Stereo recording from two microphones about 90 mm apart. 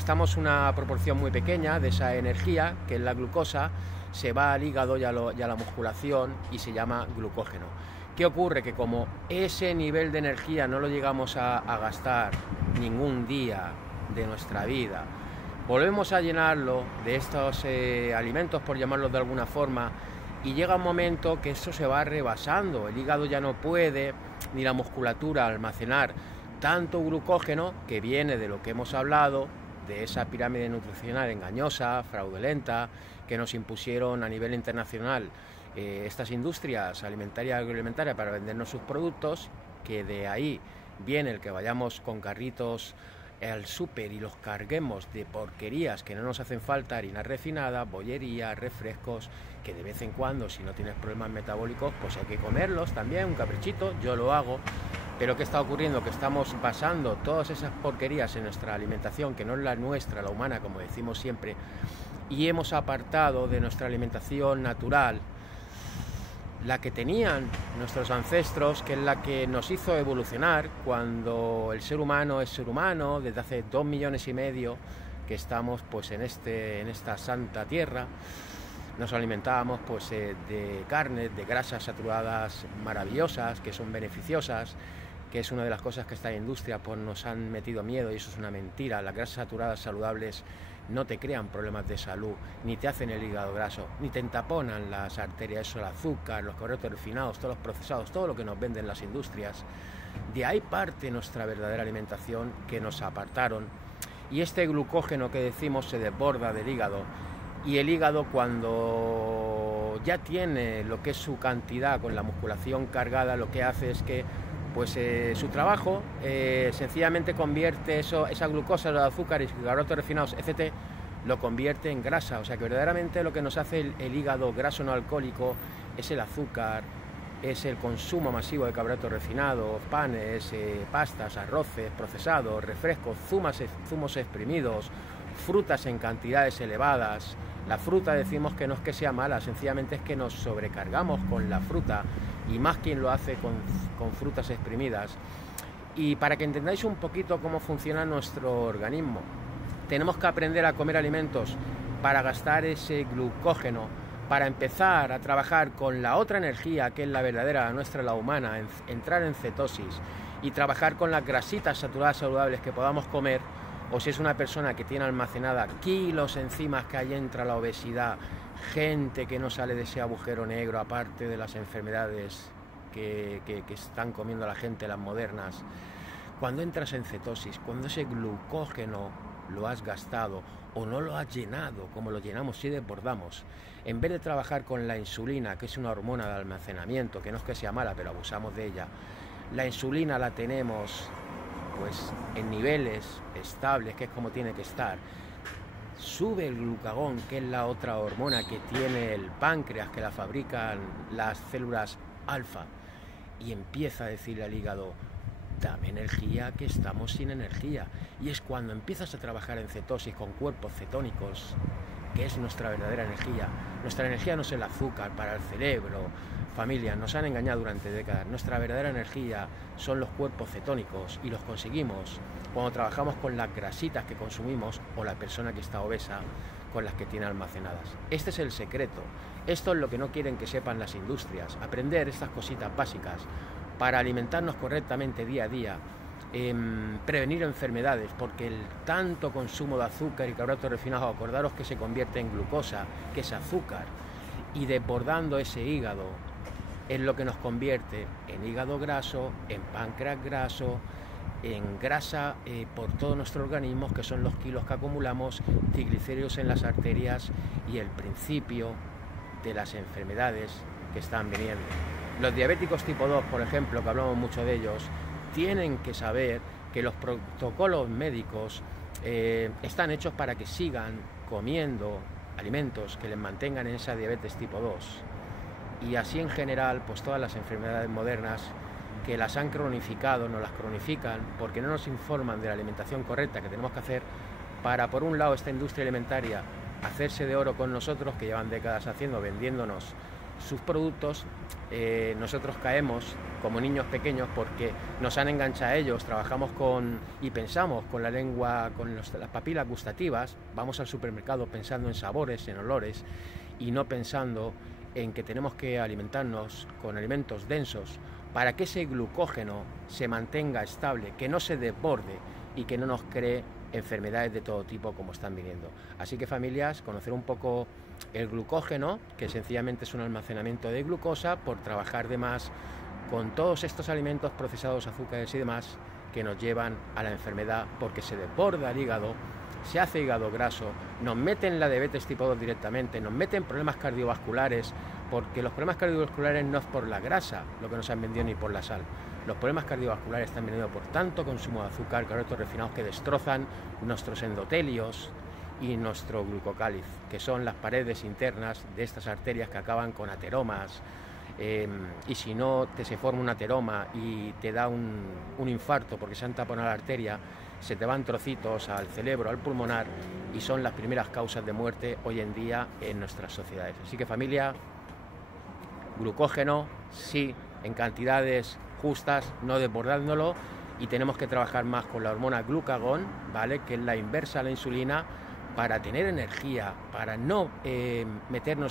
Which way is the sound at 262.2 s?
5° right (ahead or behind).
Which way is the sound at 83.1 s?
5° right (ahead or behind).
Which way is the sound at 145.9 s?
5° right (ahead or behind).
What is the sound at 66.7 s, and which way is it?
Speech, 5° right (ahead or behind).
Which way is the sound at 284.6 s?
Centre (ahead or behind).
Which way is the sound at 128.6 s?
20° right (ahead or behind).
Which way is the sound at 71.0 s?
5° right (ahead or behind).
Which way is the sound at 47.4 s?
10° right (ahead or behind).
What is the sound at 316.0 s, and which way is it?
Speech, centre (ahead or behind).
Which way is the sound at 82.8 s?
15° right (ahead or behind).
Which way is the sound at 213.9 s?
Centre (ahead or behind).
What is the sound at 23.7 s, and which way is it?
Speech, centre (ahead or behind).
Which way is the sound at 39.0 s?
5° right (ahead or behind).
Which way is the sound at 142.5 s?
5° right (ahead or behind).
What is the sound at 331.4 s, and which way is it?
Speech, centre (ahead or behind).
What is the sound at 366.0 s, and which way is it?
Speech, centre (ahead or behind).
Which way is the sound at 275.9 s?
Centre (ahead or behind).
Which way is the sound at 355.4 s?
Centre (ahead or behind).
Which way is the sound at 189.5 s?
Centre (ahead or behind).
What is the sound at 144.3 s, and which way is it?
Speech, centre (ahead or behind).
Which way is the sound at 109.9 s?
5° right (ahead or behind).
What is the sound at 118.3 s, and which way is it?
Speech, 5° right (ahead or behind).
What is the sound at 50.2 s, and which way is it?
Speech, 10° right (ahead or behind).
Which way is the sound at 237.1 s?
5° right (ahead or behind).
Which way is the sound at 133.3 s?
5° right (ahead or behind).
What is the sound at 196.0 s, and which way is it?
Speech, centre (ahead or behind).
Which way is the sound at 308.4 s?
Centre (ahead or behind).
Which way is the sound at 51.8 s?
5° right (ahead or behind).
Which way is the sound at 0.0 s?
5° right (ahead or behind).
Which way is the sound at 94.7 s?
5° right (ahead or behind).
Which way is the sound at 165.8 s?
Centre (ahead or behind).